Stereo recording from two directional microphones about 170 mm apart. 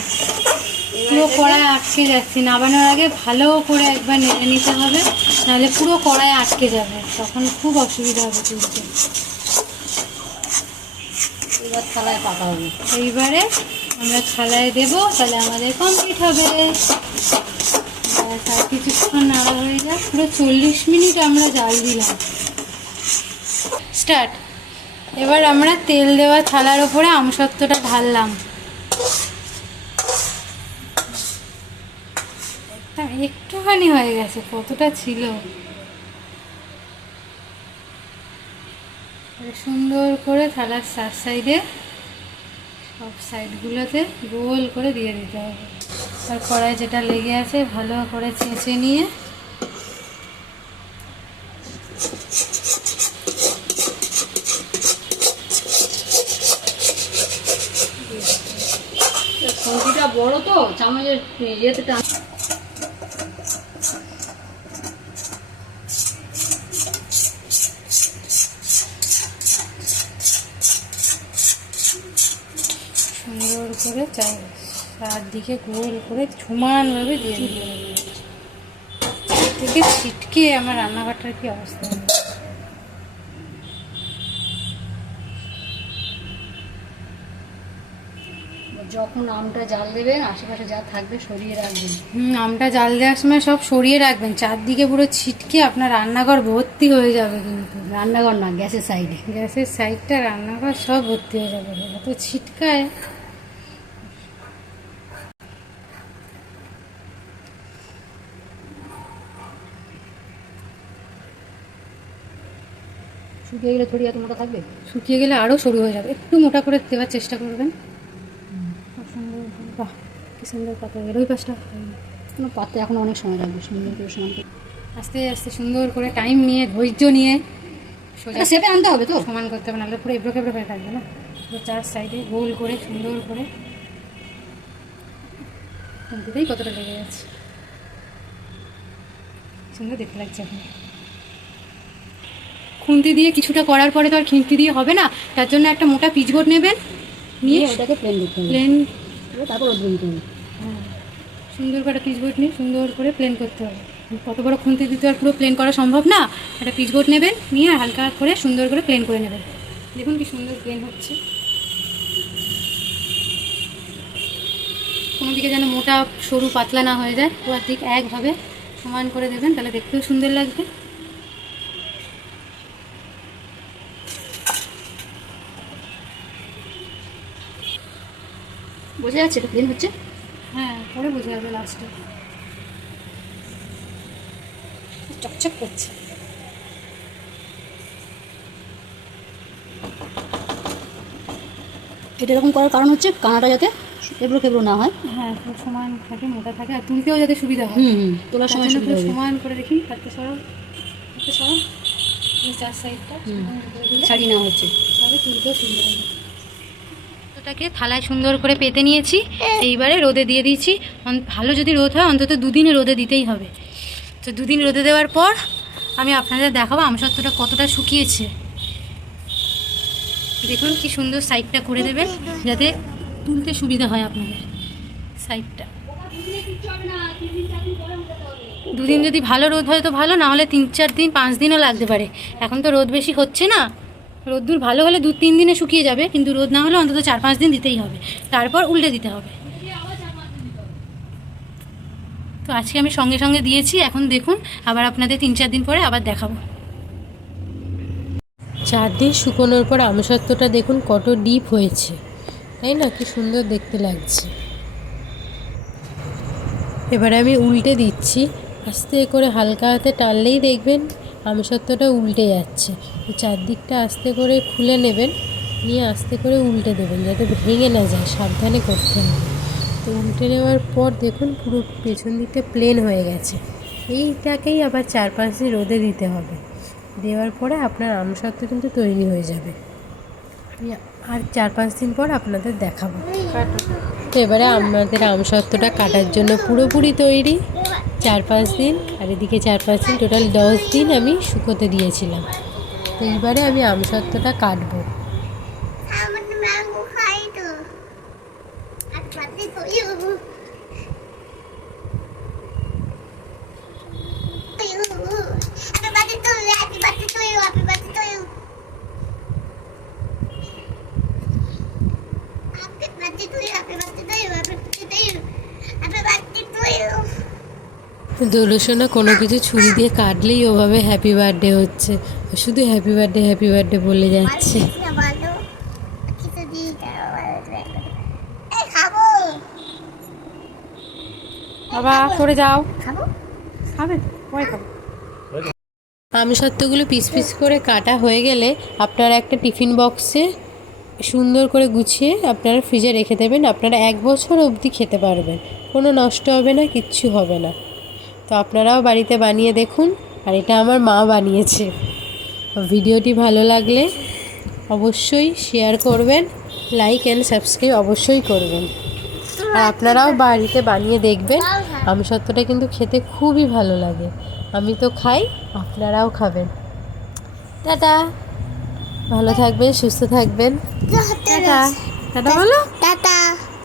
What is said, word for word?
পুরো কড়াই আটকে যাচ্ছে, নামানোর আগে ভালো করে একবার নেড়ে নিতে হবে, নাহলে পুরো কড়াই আটকে যাবে, তখন খুব অসুবিধা হবে তুলতে। এবার থালায় পাকা হবে, এইবারে আমরা থালায় দেবো, তাহলে আমাদের কমপ্লিট হবে। আর কিছুক্ষণ নাড়া হয়ে যায়, পুরো চল্লিশ মিনিট আমরা জাল দিলাম। স্টার্ট। এবার আমরা তেল দেওয়া থালার ওপরে আমসত্ত্বটা ঢাললাম, একটুখানি হয়ে গেছে, কতটা ছিল। সুন্দর করে থালার চার সাইডে সব সাইডগুলোতে গোল করে দিয়ে দিতে হবে। আর কড়াই যেটা লেগে আছে ভালো করে চেঁচে নিয়ে খুন্তিটা বড় তো চামচের ইয়েতে টান। সুন্দর করে চারদিকে গোল করে সমানভাবে দিয়ে দিতে হবে। থেকে ছিটকে আমার রান্নাঘরটার কি অবস্থা। যখন আমটা জাল দেবেন আশেপাশে যা থাকবে সরিয়ে রাখবেন। হুম আমটা জাল দেওয়ার সময় সব সরিয়ে রাখবেন, চারদিকে পুরো ছিটকে আপনার রান্নাঘর ভর্তি হয়ে যাবে। কিন্তু রান্নাঘর না, গ্যাসের সাইডে, গ্যাসের সাইডটা রান্নাঘর সব ভর্তি হয়ে যাবে, এত ছিটকায়। শুকিয়ে গেলে থোড়ি এত মোটা থাকবে, শুকিয়ে গেলে আরও সরু হয়ে যাবে। একটু মোটা করে দেওয়ার চেষ্টা করবেন। বাহ কি সুন্দর পাতা গেল। ওই পাশটা কোনো পাতা এখন অনেক সময় লাগবে, সুন্দর করে সমান করে আস্তে আস্তে সুন্দর করে টাইম নিয়ে ধৈর্য নিয়ে সোজা শেপে আনতে হবে, তো সমান করতে হবে, নাহলে পুরো এবড়ো খেবড়ো হয়ে থাকবে না। পুরো চার সাইডে গোল করে সুন্দর করে দিতেই কতটা লেগে যাচ্ছে, সুন্দর দেখতে লাগছে। এখন খুন্তি দিয়ে কিছুটা করার পরে তো আর খিঁটি দিয়ে হবে না, তার জন্য একটা মোটা পিচবোর্ড নেবেন, নিয়ে ওটাকে প্লেন করতে হবে, প্লেন তারপর রোদ দিতে হবে। হ্যাঁ সুন্দর করে পিচবোর্ড নিয়ে সুন্দর করে প্লেন করতে হবে। কত বড় খুন্তি দিতে আর পুরো প্লেন করা সম্ভব না, একটা পিচবোর্ড নেবেন, নিয়ে হালকা করে সুন্দর করে প্লেন করে নেবেন। দেখুন কি সুন্দর প্লেন হচ্ছে, কোনো দিকে যেন মোটা সরু পাতলা না হয়ে যায়, পুরো দিক একভাবে সমান করে দেবেন, তাহলে দেখতেও সুন্দর লাগবে। বোঝা যাচ্ছে এটা প্লেন হচ্ছে? হ্যাঁ পরে বোঝা যাবে লাস্টে। চকচক করছে। এটা এরকম করার কারণ হচ্ছে কানাটা যাতে এবড়ো খেবড়ো না হয়। হ্যাঁ, খুব সমান থাকে, মোটা থাকে, আর তুলতেও যাতে সুবিধা হয়। হুম হুম তোলার সময় সুবিধা হবে। সমান করে দেখি হাতে সরাও, হাতে সরাও, এই চার সাইডটা ছাড়ি না হচ্ছে, তবে তুলতেও সুবিধা হবে। ওটাকে থালায় সুন্দর করে পেতে নিয়েছি, এইবারে রোদে দিয়ে দিয়েছি। ভালো যদি রোদ হয় অন্তত দুদিনে রোদে দিতেই হবে। তো দুদিন রোদে দেওয়ার পর আমি আপনাদের দেখাবো আমসত্ত্বটা কতটা শুকিয়েছে। দেখুন কি সুন্দর সাইডটা করে দেবেন যাতে তুলতে সুবিধা হয় আপনাদের। সাইডটা দুদিন যদি ভালো রোদ হয় তো ভালো, না হলে তিন চার দিন পাঁচ দিনও লাগতে পারে। এখন তো রোদ বেশি হচ্ছে না, রোদ্দুর ভালো হলে দু তিন দিনে শুকিয়ে যাবে, কিন্তু রোদ না হলে অন্তত চার পাঁচ দিন দিতেই হবে, তারপর উল্টে দিতে হবে। তো আজকে আমি সঙ্গে সঙ্গে দিয়েছি, এখন দেখুন আবার আপনাদের তিন চার দিন পরে আবার দেখাবো। চার দিন শুকোনোর পর আমসত্ত্বটা দেখুন কত ডিপ হয়েছে, তাই না? কি সুন্দর দেখতে লাগছে। এবারে আমি উল্টে দিচ্ছি, আস্তে করে হালকা হাতে টানলেই দেখবেন আমসত্ত্বটা উল্টে যাচ্ছে। তো চারদিকটা আস্তে করে খুলে নেবেন, নিয়ে আস্তে করে উল্টে দেবেন যাতে ভেঙে না যায়, সাবধানে করতে হবে। তো উল্টে নেওয়ার পর দেখুন পুরো পেছন দিকটা প্লেন হয়ে গেছে। এইটাকেই আবার চার পাঁচ দিন রোদে দিতে হবে, দেওয়ার পরে আপনার আমসত্ত্ব কিন্তু তৈরি হয়ে যাবে। আর চার পাঁচ দিন পর আপনাদের দেখাবো। তো এবারে আমাদের আমসত্ত্বটা কাটার জন্য পুরোপুরি তৈরি। চার পাঁচ দিন আর এদিকে চার পাঁচ দিন, টোটাল দশ দিন আমি শুকোতে দিয়েছিলাম। তো এইবারে আমি আমসত্ত্বটা কাটবো। দোলসোনা কোনো কিছু ছুরি দিয়ে কাটলেই ওভাবে হ্যাপি বার্থডে হচ্ছে, শুধু হ্যাপি বার্থডে হ্যাপি বার্থডে বলে যাচ্ছে। বাবা করে যাও, খাবে আমসত্ত্বগুলো পিস পিস করে কাটা হয়ে গেলে আপনারা একটা টিফিন বক্সে সুন্দর করে গুছিয়ে আপনারা ফ্রিজে রেখে দেবেন। আপনারা এক বছর অবধি খেতে পারবেন, কোনো নষ্ট হবে না, কিচ্ছু হবে না। তো আপনারাও বাড়িতে বানিয়ে দেখুন। আর এটা আমার মা বানিয়েছে। ভিডিওটি ভালো লাগলে অবশ্যই শেয়ার করবেন, লাইক অ্যান্ড সাবস্ক্রাইব অবশ্যই করবেন। আর আপনারাও বাড়িতে বানিয়ে দেখবেন, আমসত্ত্বটা কিন্তু খেতে খুবই ভালো লাগে। আমি তো খাই, আপনারাও খাবেন। টাটা, ভালো থাকবেন, সুস্থ থাকবেন। টাটা টাটা বলো, টাটা।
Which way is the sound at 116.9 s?
5° left (ahead or behind).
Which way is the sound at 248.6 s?
40° left (ahead or behind).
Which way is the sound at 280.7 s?
15° left (ahead or behind).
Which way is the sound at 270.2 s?
30° left (ahead or behind).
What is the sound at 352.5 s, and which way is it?
A woman's voice, 25° left (ahead or behind).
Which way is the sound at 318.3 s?
50° left (ahead or behind).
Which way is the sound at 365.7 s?
20° left (ahead or behind).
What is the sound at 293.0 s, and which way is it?
Speech, 20° left (ahead or behind).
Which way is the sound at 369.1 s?
25° left (ahead or behind).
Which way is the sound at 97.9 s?
50° right (ahead or behind).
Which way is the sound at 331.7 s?
5° right (ahead or behind).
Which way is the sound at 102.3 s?
5° left (ahead or behind).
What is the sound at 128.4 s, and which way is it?
A woman's voice, 50° right (ahead or behind).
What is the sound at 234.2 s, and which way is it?
A woman's voice, centre (ahead or behind).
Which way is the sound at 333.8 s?
Centre (ahead or behind).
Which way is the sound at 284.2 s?
30° left (ahead or behind).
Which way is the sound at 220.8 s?
Centre (ahead or behind).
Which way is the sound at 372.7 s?
45° left (ahead or behind).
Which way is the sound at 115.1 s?
5° left (ahead or behind).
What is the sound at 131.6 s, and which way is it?
A woman's voice, 5° left (ahead or behind).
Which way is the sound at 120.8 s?
5° right (ahead or behind).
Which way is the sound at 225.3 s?
5° left (ahead or behind).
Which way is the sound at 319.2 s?
45° left (ahead or behind).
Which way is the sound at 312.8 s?
75° left (ahead or behind).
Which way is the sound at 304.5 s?
75° left (ahead or behind).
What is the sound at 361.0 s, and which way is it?
A woman's voice, 25° left (ahead or behind).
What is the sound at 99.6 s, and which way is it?
A woman's voice, 5° left (ahead or behind).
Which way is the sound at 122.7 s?
60° right (ahead or behind).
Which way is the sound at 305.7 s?
80° left.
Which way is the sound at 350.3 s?
30° left (ahead or behind).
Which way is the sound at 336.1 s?
50° left (ahead or behind).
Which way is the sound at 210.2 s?
5° left (ahead or behind).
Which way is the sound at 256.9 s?
50° left (ahead or behind).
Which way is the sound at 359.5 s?
25° left (ahead or behind).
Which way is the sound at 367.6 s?
25° left (ahead or behind).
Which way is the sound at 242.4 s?
Centre (ahead or behind).